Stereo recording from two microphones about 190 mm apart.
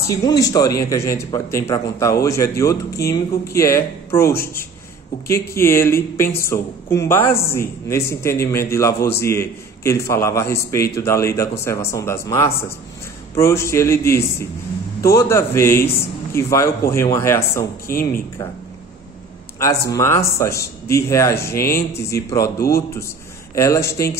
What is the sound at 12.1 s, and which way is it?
Speech, 15° left (ahead or behind).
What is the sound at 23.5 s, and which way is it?
Speech, 15° left (ahead or behind).